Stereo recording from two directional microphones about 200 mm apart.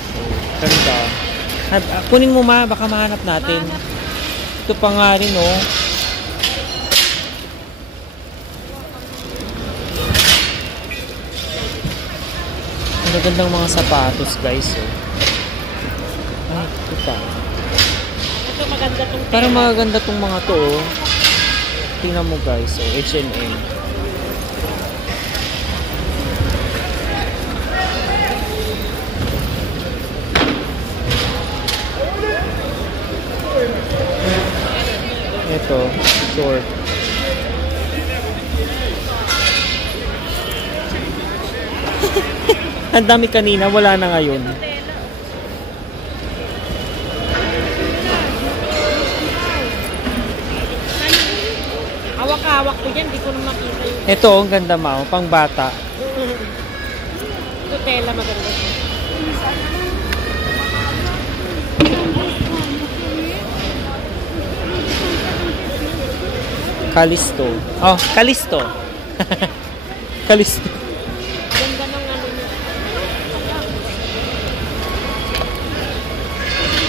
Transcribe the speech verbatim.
Turn down. Ah, kunin mo ma, baka mahanap natin. Ito pa nga rin, oh. Ang gagandang mga sapatos, guys, oh. Ay, ito pa. Ito maganda tong parang magaganda tong mga to, oh. Tingnan mo, guys, oh. H and M. Ito, short. Ang dami kanina, wala na ngayon. Hawak-hawak ko dyan, di ko na makita yun. Ito, ang ganda mo, pang bata. Ito tela maganda. Kalisto. Oh, Kalisto. Kalisto. Ganda ng ano niya.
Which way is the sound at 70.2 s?
25° left (ahead or behind).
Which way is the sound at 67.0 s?
20° left (ahead or behind).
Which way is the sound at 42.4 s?
25° left (ahead or behind).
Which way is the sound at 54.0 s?
15° left (ahead or behind).